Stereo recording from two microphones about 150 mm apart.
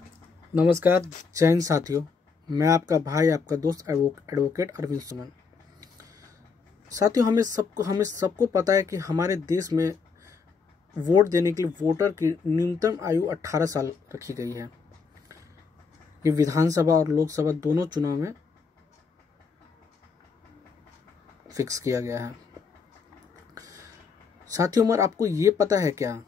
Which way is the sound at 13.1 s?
20° right (ahead or behind).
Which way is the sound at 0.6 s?
15° right (ahead or behind).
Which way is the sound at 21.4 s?
20° right (ahead or behind).